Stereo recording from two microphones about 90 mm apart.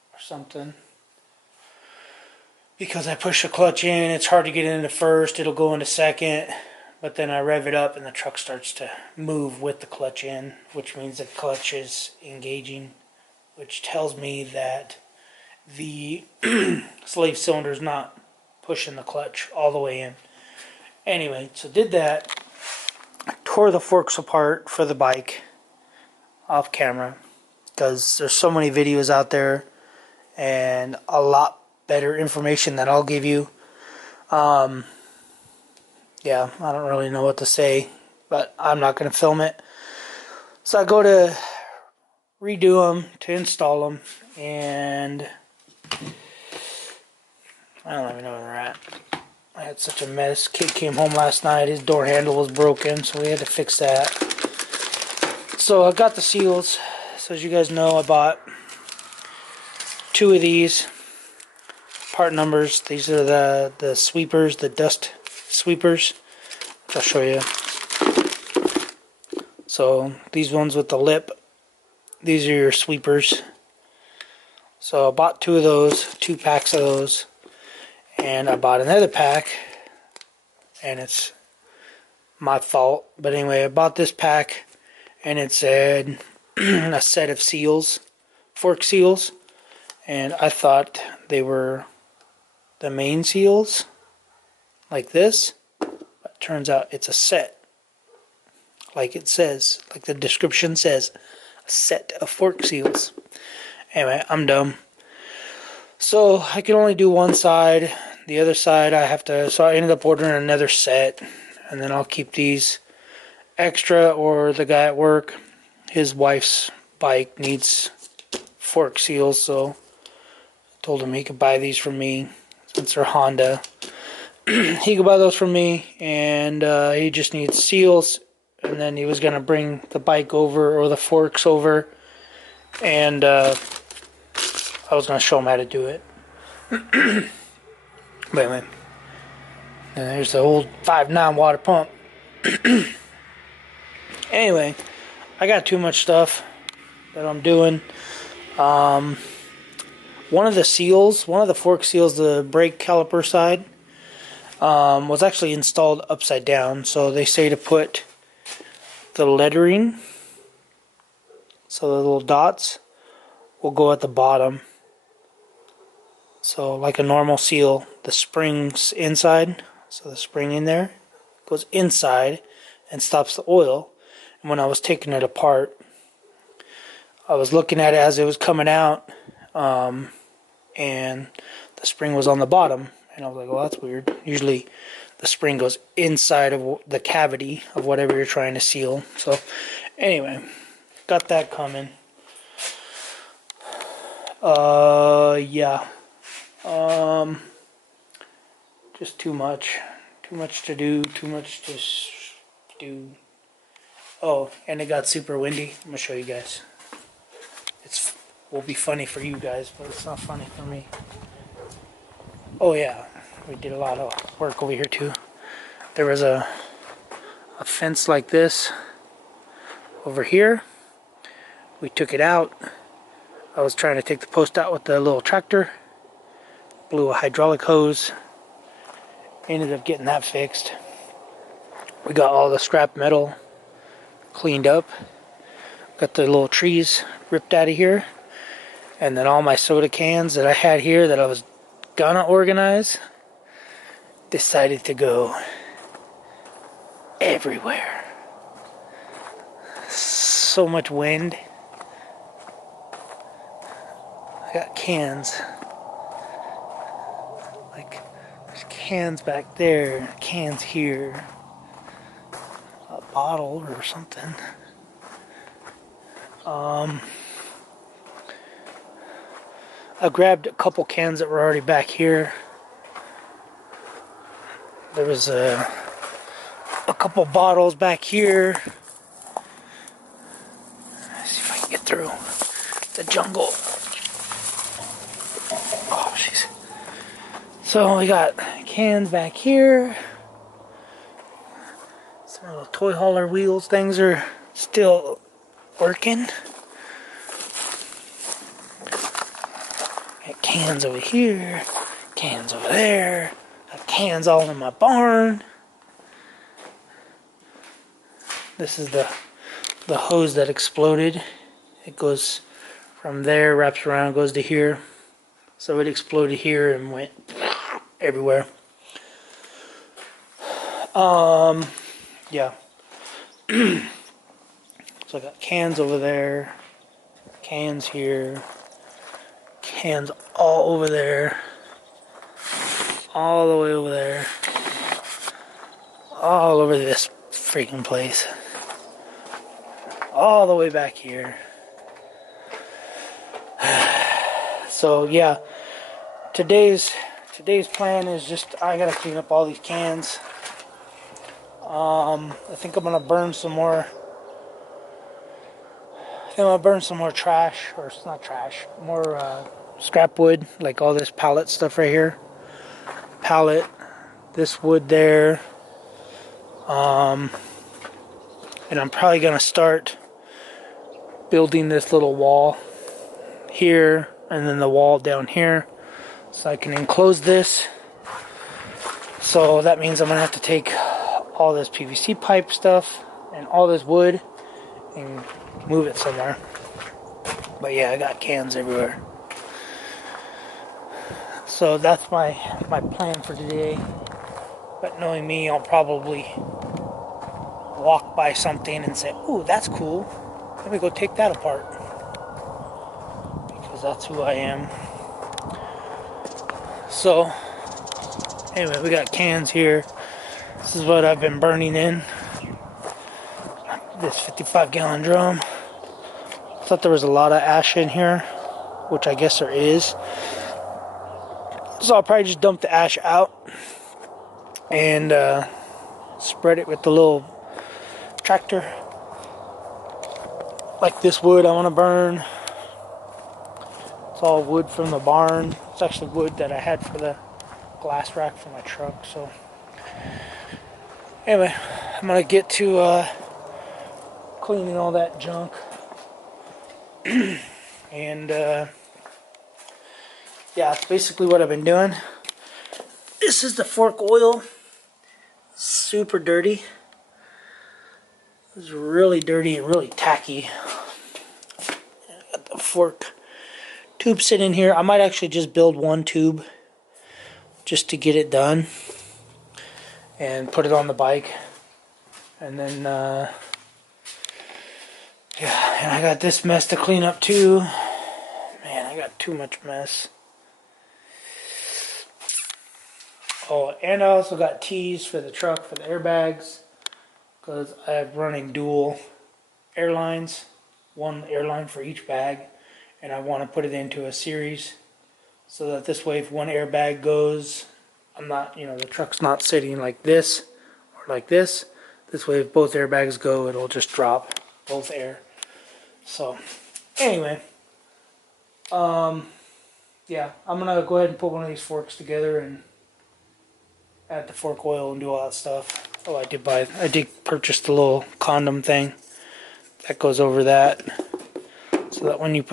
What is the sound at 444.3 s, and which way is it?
Speech, 5° left (ahead or behind).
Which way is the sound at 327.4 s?
15° left (ahead or behind).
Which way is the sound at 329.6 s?
15° left (ahead or behind).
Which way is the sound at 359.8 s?
20° left (ahead or behind).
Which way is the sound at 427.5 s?
25° left (ahead or behind).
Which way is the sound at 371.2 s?
15° left (ahead or behind).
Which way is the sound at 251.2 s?
20° left (ahead or behind).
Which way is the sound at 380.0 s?
20° left (ahead or behind).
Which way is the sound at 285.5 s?
20° left (ahead or behind).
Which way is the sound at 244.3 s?
15° left (ahead or behind).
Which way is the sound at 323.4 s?
15° left (ahead or behind).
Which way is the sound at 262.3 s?
30° left (ahead or behind).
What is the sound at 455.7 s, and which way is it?
Speech, centre (ahead or behind).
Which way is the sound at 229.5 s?
20° left (ahead or behind).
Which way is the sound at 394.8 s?
5° right (ahead or behind).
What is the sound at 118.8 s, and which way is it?
Speech, 10° left (ahead or behind).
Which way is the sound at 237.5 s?
15° left (ahead or behind).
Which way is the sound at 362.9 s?
5° left (ahead or behind).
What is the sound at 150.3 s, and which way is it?
Speech, 10° left (ahead or behind).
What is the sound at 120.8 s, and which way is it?
Speech, 10° left (ahead or behind).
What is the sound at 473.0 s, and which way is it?
Speech, 15° left (ahead or behind).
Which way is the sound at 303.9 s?
5° left (ahead or behind).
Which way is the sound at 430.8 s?
15° left (ahead or behind).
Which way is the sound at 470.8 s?
15° left (ahead or behind).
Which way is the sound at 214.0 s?
30° left (ahead or behind).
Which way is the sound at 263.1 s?
10° left (ahead or behind).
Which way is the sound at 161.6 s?
5° left (ahead or behind).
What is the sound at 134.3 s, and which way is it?
Crumpling, 5° left (ahead or behind).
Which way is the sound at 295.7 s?
15° left (ahead or behind).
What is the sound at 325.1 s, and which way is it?
Speech, 5° left (ahead or behind).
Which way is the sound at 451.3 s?
20° left (ahead or behind).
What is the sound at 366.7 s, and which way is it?
Speech, 15° left (ahead or behind).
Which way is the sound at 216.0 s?
5° left (ahead or behind).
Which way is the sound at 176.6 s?
10° left (ahead or behind).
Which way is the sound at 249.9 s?
5° left (ahead or behind).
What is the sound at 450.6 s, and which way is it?
Speech, 10° left (ahead or behind).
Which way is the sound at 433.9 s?
20° left (ahead or behind).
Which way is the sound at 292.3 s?
Centre (ahead or behind).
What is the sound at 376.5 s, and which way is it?
Speech, 20° left (ahead or behind).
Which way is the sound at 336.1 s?
10° left (ahead or behind).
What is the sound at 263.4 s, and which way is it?
Speech, centre (ahead or behind).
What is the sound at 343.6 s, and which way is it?
Gasp, 20° left (ahead or behind).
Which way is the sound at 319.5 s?
5° left (ahead or behind).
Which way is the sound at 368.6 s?
15° left (ahead or behind).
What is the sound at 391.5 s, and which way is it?
Speech, 15° left (ahead or behind).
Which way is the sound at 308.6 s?
10° left (ahead or behind).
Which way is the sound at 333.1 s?
Centre (ahead or behind).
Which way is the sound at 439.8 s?
Centre (ahead or behind).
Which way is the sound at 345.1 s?
20° left (ahead or behind).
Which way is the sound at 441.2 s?
Centre (ahead or behind).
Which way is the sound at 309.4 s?
10° left (ahead or behind).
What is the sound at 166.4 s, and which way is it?
Speech, 10° left (ahead or behind).